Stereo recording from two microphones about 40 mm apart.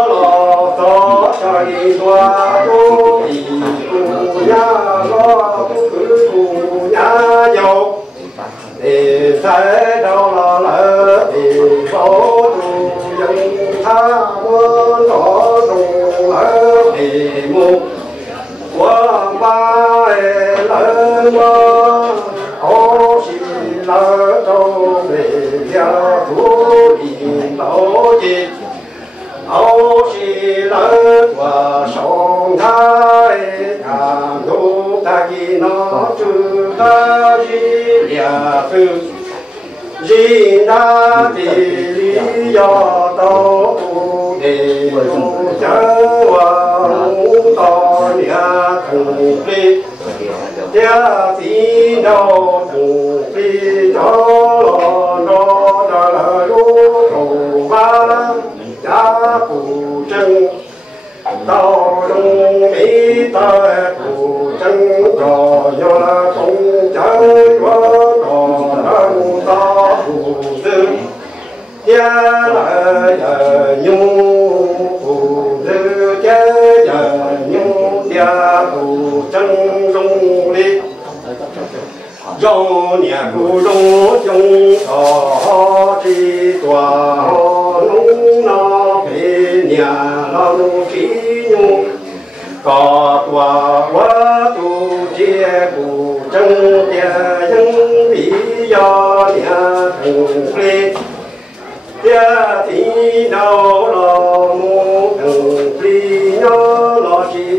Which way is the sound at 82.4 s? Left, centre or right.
Centre.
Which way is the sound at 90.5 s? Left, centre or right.
Centre.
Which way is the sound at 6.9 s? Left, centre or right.
Centre.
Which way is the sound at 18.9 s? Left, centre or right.
Centre.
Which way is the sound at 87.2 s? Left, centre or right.
Centre.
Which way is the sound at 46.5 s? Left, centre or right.
Centre.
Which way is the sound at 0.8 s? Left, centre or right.
Centre.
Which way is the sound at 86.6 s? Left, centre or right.
Centre.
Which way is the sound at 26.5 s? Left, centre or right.
Centre.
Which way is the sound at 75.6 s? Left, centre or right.
Centre.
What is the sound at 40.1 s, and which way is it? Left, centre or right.
Chant, right.